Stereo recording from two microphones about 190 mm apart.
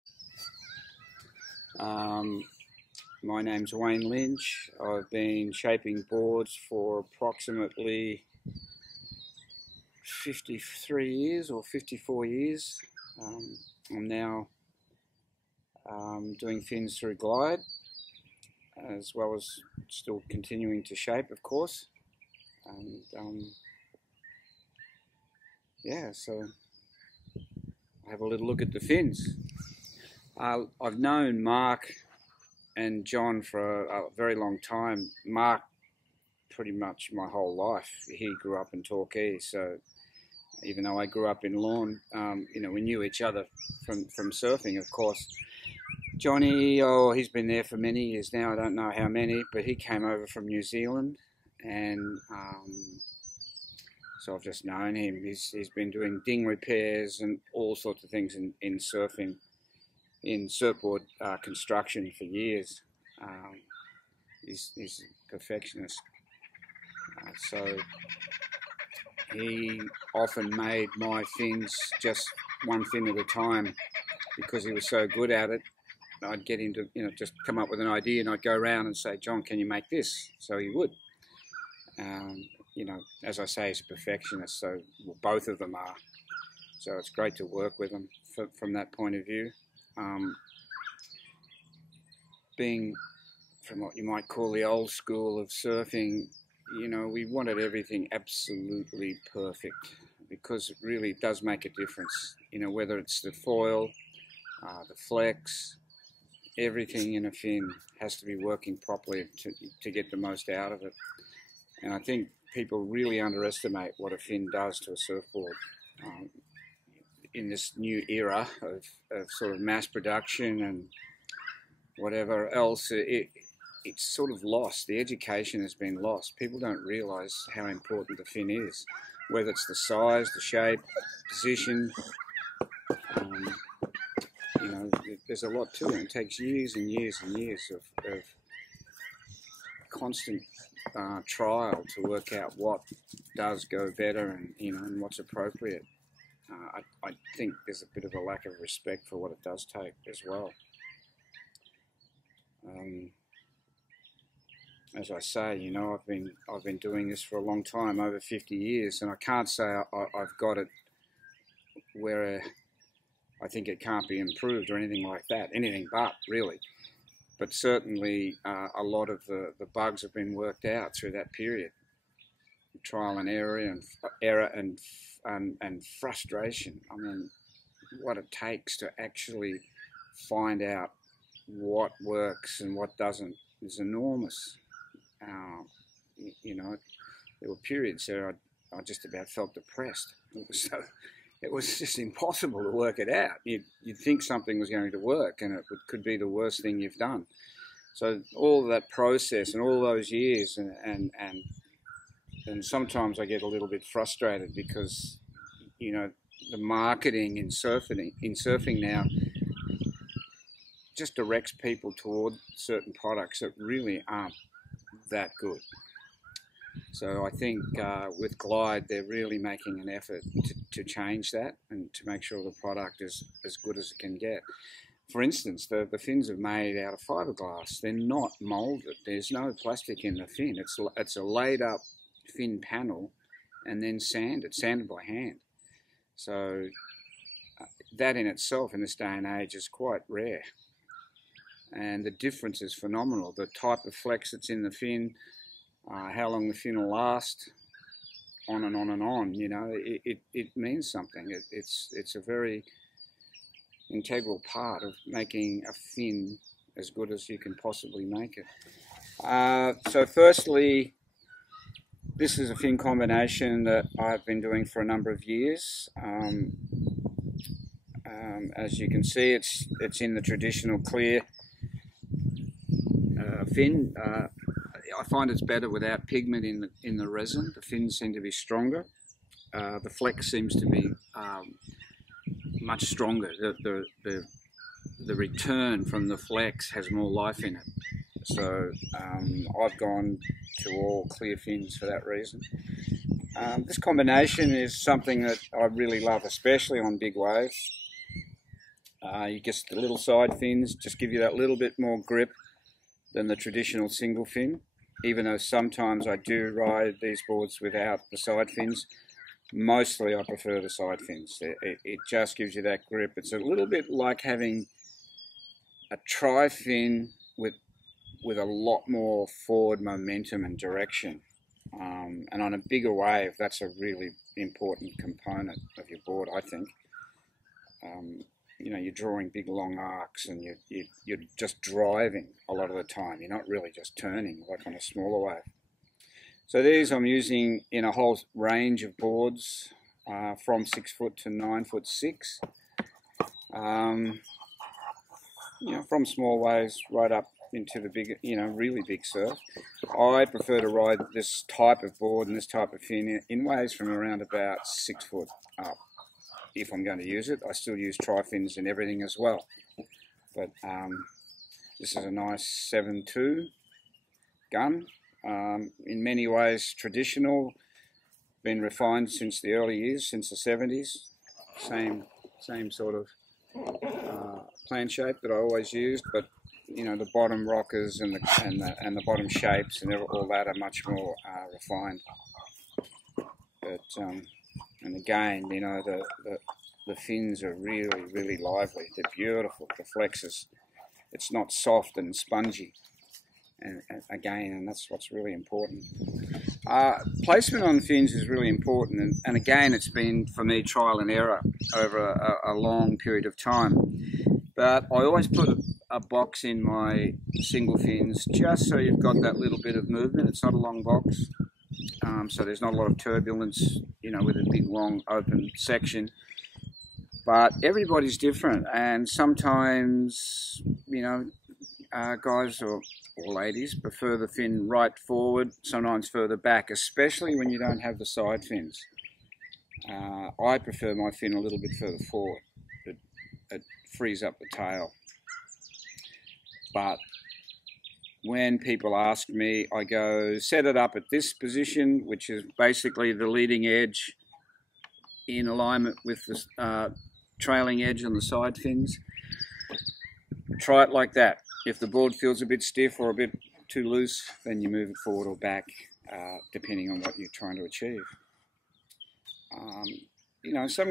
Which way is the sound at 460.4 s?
Centre (ahead or behind).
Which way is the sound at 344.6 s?
15° right (ahead or behind).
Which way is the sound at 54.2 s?
Centre (ahead or behind).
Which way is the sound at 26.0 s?
Centre (ahead or behind).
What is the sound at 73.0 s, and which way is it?
Turkey, 15° left (ahead or behind).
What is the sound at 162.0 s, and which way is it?
Speech, centre (ahead or behind).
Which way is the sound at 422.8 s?
10° right (ahead or behind).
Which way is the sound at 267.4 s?
Centre (ahead or behind).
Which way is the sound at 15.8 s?
Centre (ahead or behind).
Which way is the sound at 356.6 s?
Centre (ahead or behind).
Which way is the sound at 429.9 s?
Centre (ahead or behind).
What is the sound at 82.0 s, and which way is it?
Speech, centre (ahead or behind).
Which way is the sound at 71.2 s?
Centre (ahead or behind).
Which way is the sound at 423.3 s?
Centre (ahead or behind).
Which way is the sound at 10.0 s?
Centre (ahead or behind).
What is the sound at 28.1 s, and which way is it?
Speech, centre (ahead or behind).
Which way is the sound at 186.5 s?
5° left (ahead or behind).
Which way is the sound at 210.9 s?
Centre (ahead or behind).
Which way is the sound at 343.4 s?
Centre (ahead or behind).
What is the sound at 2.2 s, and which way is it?
Speech, 15° right (ahead or behind).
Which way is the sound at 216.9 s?
Centre (ahead or behind).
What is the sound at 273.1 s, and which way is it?
Speech, centre (ahead or behind).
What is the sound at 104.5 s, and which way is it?
Speech, 10° left (ahead or behind).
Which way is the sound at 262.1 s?
Centre (ahead or behind).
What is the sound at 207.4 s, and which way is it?
Speech, centre (ahead or behind).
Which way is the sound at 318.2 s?
Centre (ahead or behind).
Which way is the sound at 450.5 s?
Centre (ahead or behind).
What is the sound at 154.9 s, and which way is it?
Speech, centre (ahead or behind).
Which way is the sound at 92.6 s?
Centre (ahead or behind).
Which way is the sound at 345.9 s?
Centre (ahead or behind).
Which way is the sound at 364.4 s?
Centre (ahead or behind).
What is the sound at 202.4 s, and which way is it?
Speech, centre (ahead or behind).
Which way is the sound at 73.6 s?
15° left (ahead or behind).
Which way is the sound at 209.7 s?
60° right (ahead or behind).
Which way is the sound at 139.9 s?
Centre (ahead or behind).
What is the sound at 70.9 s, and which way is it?
Turkey, 15° left (ahead or behind).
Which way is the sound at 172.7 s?
Centre (ahead or behind).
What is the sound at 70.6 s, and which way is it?
Speech, centre (ahead or behind).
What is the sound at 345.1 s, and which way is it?
Wild animals, centre (ahead or behind).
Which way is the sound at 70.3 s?
15° left (ahead or behind).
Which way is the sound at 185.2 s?
Centre (ahead or behind).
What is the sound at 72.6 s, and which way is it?
Frog, 15° left (ahead or behind).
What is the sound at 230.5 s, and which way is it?
Speech, centre (ahead or behind).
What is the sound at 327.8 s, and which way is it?
Speech, 5° left (ahead or behind).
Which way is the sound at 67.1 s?
15° left (ahead or behind).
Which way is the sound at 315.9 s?
Centre (ahead or behind).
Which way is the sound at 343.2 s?
15° right (ahead or behind).